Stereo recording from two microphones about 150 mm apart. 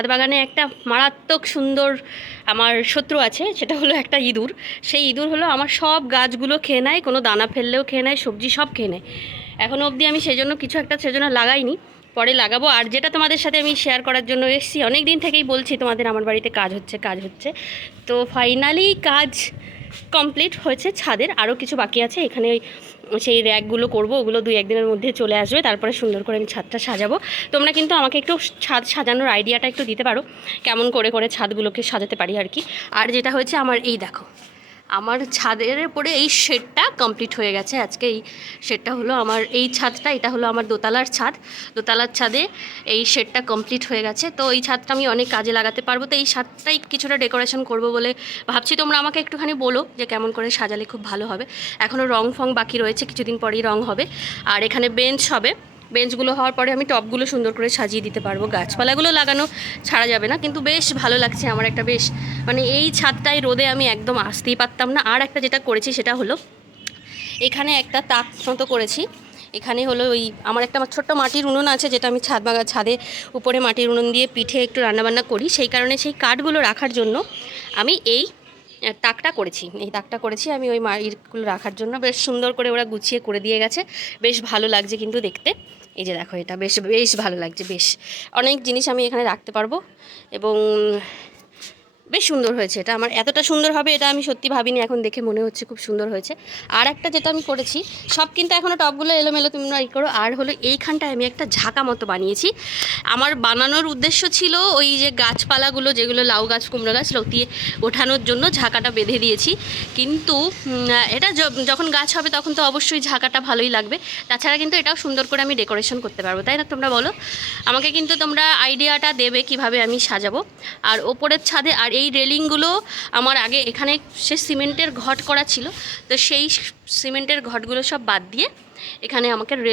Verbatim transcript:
বাগানে একটা মারাত্মক সুন্দর আমার শত্রু আছে, সেটা হলো একটা ইঁদুর। সেই ইঁদুর হলো আমার সব গাছগুলো খেয়ে নেয়, কোনো দানা ফেললেও খেয়ে নেয়, সবজি সব খেয়ে নেয়। এখনও অবধি আমি সেজন্য কিছু একটা সেজন্য লাগাইনি, পরে লাগাবো। আর যেটা তোমাদের সাথে আমি শেয়ার করার জন্য এসেছি, অনেক দিন থেকেই বলছি তোমাদের আমার বাড়িতে কাজ হচ্ছে কাজ হচ্ছে তো ফাইনালি কাজ কমপ্লিট হয়েছে। ছাদের আরও কিছু বাকি আছে, এখানে ওই সেই র্যাকগুলো করব, ওগুলো দুই একদিনের মধ্যে চলে আসবে, তারপরে সুন্দর করে আমি ছাদটা সাজাবো। তোমরা কিন্তু আমাকে একটু ছাদ সাজানোর আইডিয়াটা একটু দিতে পারো, কেমন করে করে ছাদগুলোকে সাজাতে পারি আর কি। আর যেটা হয়েছে আমার এই দেখো, আমার ছাদের পরে এই শেডটা কমপ্লিট হয়ে গেছে আজকে। এই শেডটা হলো আমার এই ছাদটা, এটা হলো আমার দোতলার ছাদ, দোতলার ছাদে এই শেডটা কমপ্লিট হয়ে গেছে। তো এই ছাদটা আমি অনেক কাজে লাগাতে পারবো, তো এই ছাদটাই কিছুটা ডেকোরেশন করব বলে ভাবছি। তোমরা আমাকে একটুখানি বলো যে কেমন করে সাজালে খুব ভালো হবে। এখনও রং ফং বাকি রয়েছে, কিছুদিন পরেই রং হবে। আর এখানে বেঞ্চ হবে, বেঞ্চগুলো হওয়ার পরে আমি টপগুলো সুন্দর করে সাজিয়ে দিতে পারবো। গাছপালাগুলো লাগানো ছাড়া যাবে না, কিন্তু বেশ ভালো লাগছে আমার। একটা বেশ মানে এই ছাদটায় রোদে আমি একদম আসতেই পারতাম না। আর একটা যেটা করেছি সেটা হলো এখানে একটা তাক মতো করেছি। এখানে হলো ওই আমার একটা ছোট্ট মাটির উনুন আছে, যেটা আমি ছাদ বাগা ছাদে উপরে মাটির উনুন দিয়ে পিঠে একটু রান্নাবান্না করি, সেই কারণে সেই কাঠগুলো রাখার জন্য আমি এই তাকটা করেছি। এই তাকটা করেছি আমি ওই মাটিরগুলো রাখার জন্য। বেশ সুন্দর করে ওরা গুছিয়ে করে দিয়ে গেছে, বেশ ভালো লাগছে কিন্তু দেখতে। এই যে দেখো, এটা বেশ বেশ ভালো লাগছে, বেশ অনেক জিনিস আমি এখানে রাখতে পারবো এবং বেশ সুন্দর হয়েছে। এটা আমার এতটা সুন্দর হবে এটা আমি সত্যি ভাবিনি, এখন দেখে মনে হচ্ছে খুব সুন্দর হয়েছে। আর একটা যেটা আমি করেছি, সব কিন্তু এখনও টপগুলো এলোমেলো তোমরা ই করো। আর হলো এইখানটায় আমি একটা ঝাঁকা মতো বানিয়েছি। আমার বানানোর উদ্দেশ্য ছিল ওই যে গাছপালাগুলো যেগুলো লাউ গাছ কুমড়ো গাছ লতিয়ে ওঠানোর জন্য ঝাঁকাটা বেঁধে দিয়েছি, কিন্তু এটা যখন গাছ হবে তখন তো অবশ্যই ঝাঁকাটা ভালোই লাগবে। তাছাড়া কিন্তু এটাও সুন্দর করে আমি ডেকোরেশন করতে পারবো, তাই না? তোমরা বলো আমাকে, কিন্তু তোমরা আইডিয়াটা দেবে কিভাবে আমি সাজাবো। আর ওপরের ছাদে আর এই রেলিংগুলো আমার আগে এখানে সে সিমেন্টের ঘট করা ছিল, তো সেই সিমেন্টের ঘটগুলো সব বাদ দিয়ে এখানে আমাকে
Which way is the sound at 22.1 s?
10° left (ahead or behind).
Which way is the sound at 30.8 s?
20° left (ahead or behind).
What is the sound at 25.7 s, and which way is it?
A woman's voice, centre (ahead or behind).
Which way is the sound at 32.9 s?
10° left (ahead or behind).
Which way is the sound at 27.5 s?
15° left (ahead or behind).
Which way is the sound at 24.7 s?
Centre (ahead or behind).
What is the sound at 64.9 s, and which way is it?
Speech, 5° left (ahead or behind).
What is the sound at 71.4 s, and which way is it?
Speech, centre (ahead or behind).